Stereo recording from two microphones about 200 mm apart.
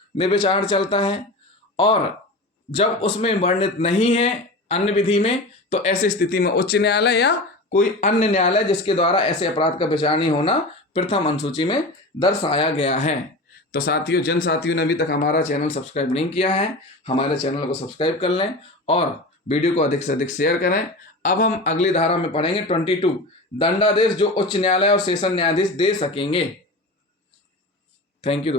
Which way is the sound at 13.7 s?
50° left (ahead or behind).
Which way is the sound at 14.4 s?
55° left (ahead or behind).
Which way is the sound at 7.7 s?
40° left (ahead or behind).